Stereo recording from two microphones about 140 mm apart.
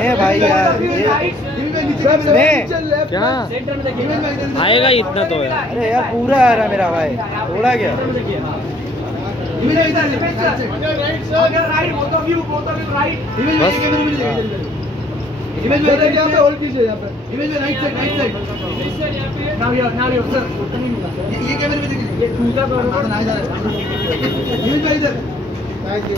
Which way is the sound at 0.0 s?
10° left (ahead or behind).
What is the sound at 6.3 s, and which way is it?
Speech, 5° right (ahead or behind).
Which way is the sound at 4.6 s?
40° left (ahead or behind).